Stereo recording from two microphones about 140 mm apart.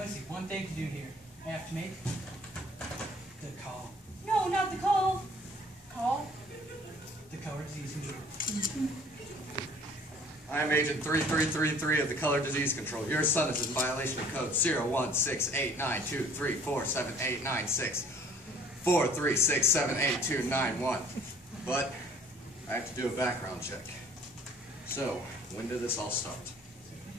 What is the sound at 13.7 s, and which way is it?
Speech, 15° left (ahead or behind).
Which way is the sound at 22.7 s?
15° left (ahead or behind).